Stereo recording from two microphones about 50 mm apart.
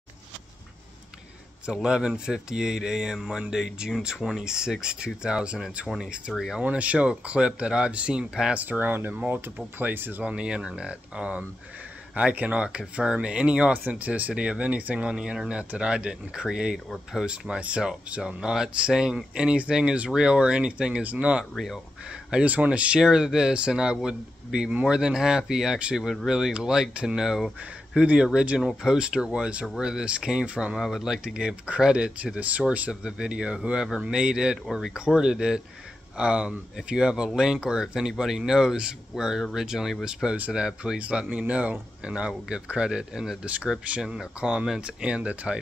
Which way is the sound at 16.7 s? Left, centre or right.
Centre.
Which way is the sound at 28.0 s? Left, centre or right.
Centre.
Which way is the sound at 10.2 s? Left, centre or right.
Centre.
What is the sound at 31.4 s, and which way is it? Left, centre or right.
Speech, centre.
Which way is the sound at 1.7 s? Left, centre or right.
Centre.